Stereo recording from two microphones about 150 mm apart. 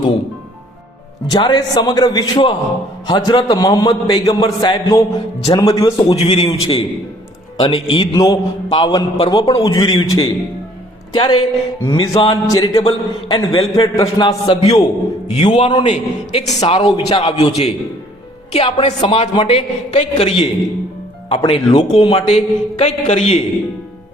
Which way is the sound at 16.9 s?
35° left (ahead or behind).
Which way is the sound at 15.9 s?
45° left (ahead or behind).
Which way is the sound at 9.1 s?
35° left (ahead or behind).